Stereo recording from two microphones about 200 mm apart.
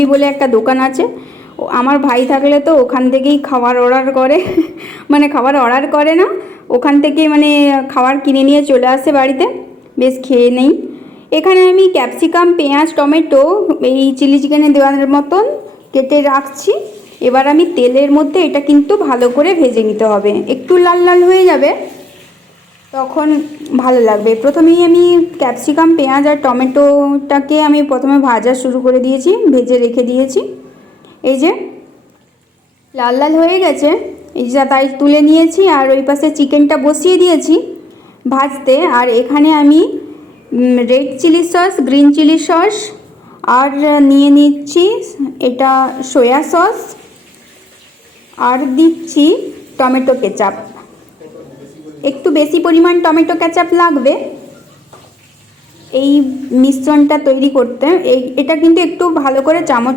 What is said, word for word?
বলে একটা দোকান আছে, আমার ভাই থাকলে তো ওখান থেকেই খাবার অর্ডার করে, মানে খাবার অর্ডার করে না, ওখান থেকে মানে খাবার কিনে নিয়ে চলে আসে বাড়িতে, বেশ খেয়ে নেই। এখানে আমি ক্যাপসিকাম, পেঁয়াজ, টমেটো এই চিলি চিকেনে দেওয়ার মতন কেটে রাখছি। এবার আমি তেলের মধ্যে এটা কিন্তু ভালো করে ভেজে নিতে হবে, একটু লাল লাল হয়ে যাবে তখন ভালো লাগবে। প্রথমেই আমি ক্যাপসিকাম, পেঁয়াজ আর টমেটোটাকে আমি প্রথমে ভাজা শুরু করে দিয়েছি, ভেজে রেখে দিয়েছি। এই যে লাল লাল হয়ে গেছে, এই যে তাই তুলে নিয়েছি। আর ওই পাশে চিকেনটা বসিয়ে দিয়েছি ভাজতে। আর এখানে আমি red chilli sauce, green chilli sauce আর নিয়ে নিচ্ছি এটা সয়া সস, আর দিচ্ছি টমেটো কেচাপ, একটু বেশি পরিমাণ টমেটো কেচাপ লাগবে এই মিশ্রণটা তৈরি করতে। এই এটা কিন্তু একটু ভালো করে চামচ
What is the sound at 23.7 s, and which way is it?
Speech, 20° left (ahead or behind).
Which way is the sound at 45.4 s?
15° left (ahead or behind).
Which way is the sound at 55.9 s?
15° left (ahead or behind).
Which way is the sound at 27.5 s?
15° left (ahead or behind).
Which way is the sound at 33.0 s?
15° left (ahead or behind).